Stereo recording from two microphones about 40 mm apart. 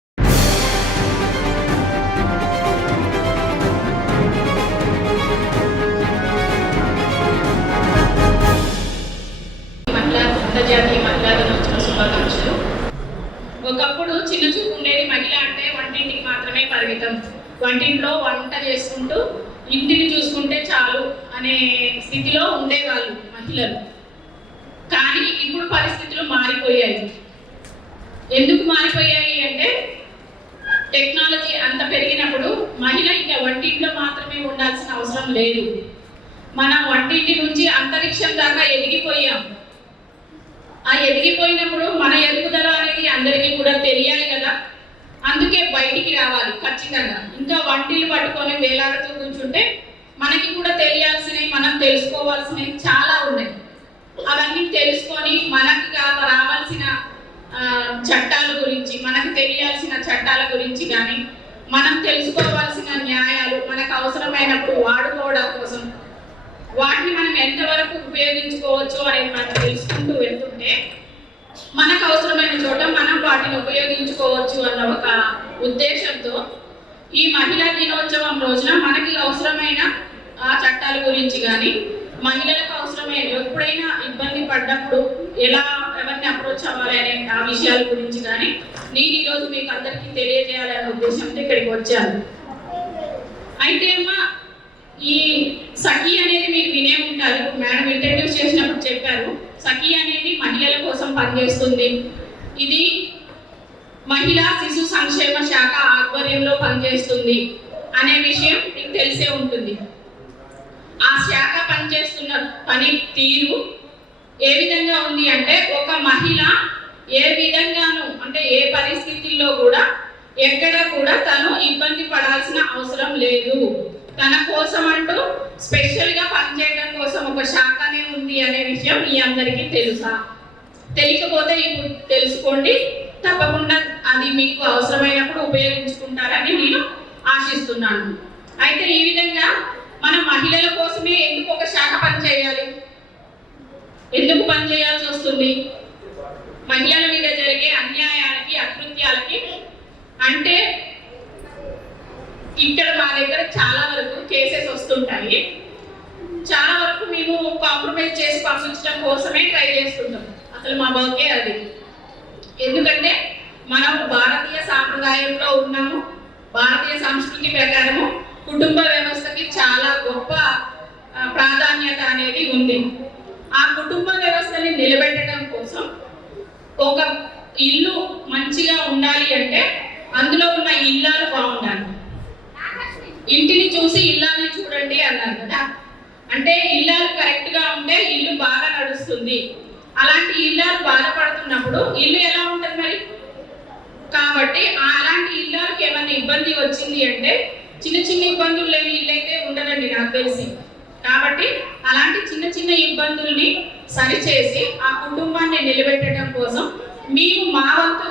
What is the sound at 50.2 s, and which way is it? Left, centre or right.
A man's voice, right.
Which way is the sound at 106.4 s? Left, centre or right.
Right.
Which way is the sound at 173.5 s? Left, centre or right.
Right.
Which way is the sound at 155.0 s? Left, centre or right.
Centre.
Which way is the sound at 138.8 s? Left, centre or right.
Right.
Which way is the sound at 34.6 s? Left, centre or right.
Right.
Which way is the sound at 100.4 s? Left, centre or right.
Right.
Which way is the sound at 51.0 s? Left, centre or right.
Right.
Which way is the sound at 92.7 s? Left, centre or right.
Right.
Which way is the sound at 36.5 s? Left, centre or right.
Right.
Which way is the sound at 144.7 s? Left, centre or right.
Centre.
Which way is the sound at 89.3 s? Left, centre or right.
Right.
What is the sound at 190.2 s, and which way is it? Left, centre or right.
A woman's voice, right.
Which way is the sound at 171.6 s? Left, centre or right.
Right.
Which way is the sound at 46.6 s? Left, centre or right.
Right.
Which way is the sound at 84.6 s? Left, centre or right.
Right.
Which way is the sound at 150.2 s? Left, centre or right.
Centre.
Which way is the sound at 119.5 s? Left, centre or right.
Right.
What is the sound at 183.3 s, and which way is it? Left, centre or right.
A woman's voice, centre.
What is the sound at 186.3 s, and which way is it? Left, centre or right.
A woman's voice, centre.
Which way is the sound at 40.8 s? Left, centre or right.
Right.